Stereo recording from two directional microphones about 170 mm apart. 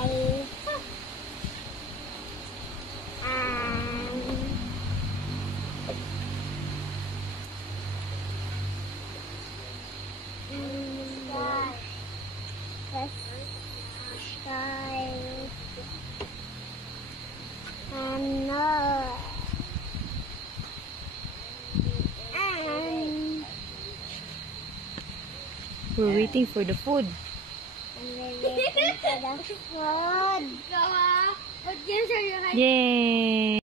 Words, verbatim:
We're waiting for the food. We're waiting for the food. Yay!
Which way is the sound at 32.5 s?
10° right (ahead or behind).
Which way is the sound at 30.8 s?
60° left (ahead or behind).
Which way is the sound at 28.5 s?
75° left (ahead or behind).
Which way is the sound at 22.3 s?
40° left (ahead or behind).